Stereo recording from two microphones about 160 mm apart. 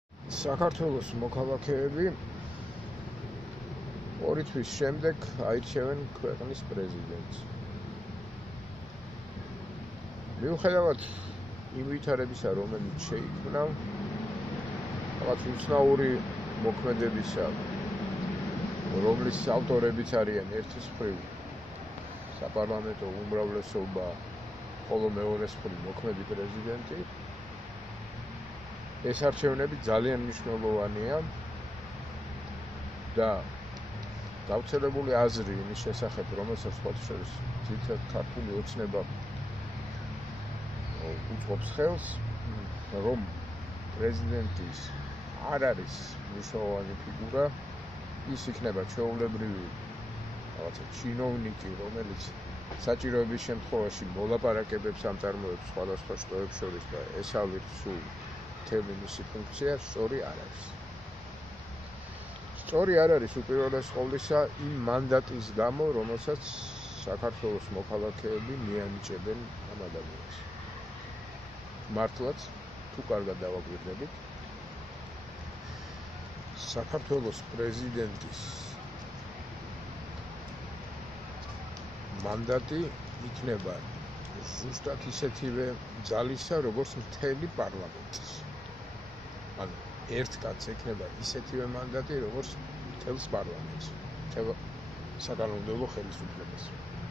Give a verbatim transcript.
საქართველოს მოქალაქეები ორი თვის შემდეგ აირჩევენ ქვეყნის პრეზიდენტს. მიუხედავად იმ ვითარებისა, რომელიც შეიქმნა, რაღაც უცნაური მოქმედებისა, რომლის ავტორებიც არიან ერთის მხრივ საპარლამენტო უმრავლესობა, ხოლო მეორეს მხრივ მოქმედი პრეზიდენტი. ეს არჩევნები ძალიან მნიშვნელოვანია და გავრცელებული აზრი იმის შესახებ, რომელსაც სხვათა შორის ძირითადად ქართული ოცნება უწყობს ხელს, რომ პრეზიდენტის არ არის მნიშვნელოვანი ფიგურა, ის იქნება ჩვეულებრივი რაღაცა ჩინოვნიკი, რომელიც საჭიროების შემთხვევაში მოლაპარაკებებს ამწარმოებს სხვადასხვა შტოებს შორის და ეს ავით სულ მთელი მისი ფუნქცია სწორი არ არის. სწორი არ არის უპირველეს ყოვლისა იმ მანდატის გამო, რომელსაც საქართველოს მოქალაქეები მიანიჭებენ ამ ადამიანს. მართლაც, თუ კარგად დავაგვირდებით, საქართველოს პრეზიდენტის მანდატი იქნება ზუსტად ისეთივე ძალისა, როგორც მთელი პარლამენტის. ანუ ერთ კაცს ექნება ისეთივე მანდატი, როგორც მთელს პარლამენტს, მთელ საკანონმდებლო ხელისუფლებას.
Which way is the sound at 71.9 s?
5° right (ahead or behind).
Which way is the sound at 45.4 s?
15° right (ahead or behind).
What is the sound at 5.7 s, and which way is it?
Speech, 20° right (ahead or behind).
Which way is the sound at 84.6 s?
5° right (ahead or behind).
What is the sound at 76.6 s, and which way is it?
Speech, centre (ahead or behind).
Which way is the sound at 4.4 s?
Centre (ahead or behind).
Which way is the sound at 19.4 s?
10° right (ahead or behind).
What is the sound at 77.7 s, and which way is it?
Speech, 5° right (ahead or behind).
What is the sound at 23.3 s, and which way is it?
Speech, 15° right (ahead or behind).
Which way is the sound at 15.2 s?
10° right (ahead or behind).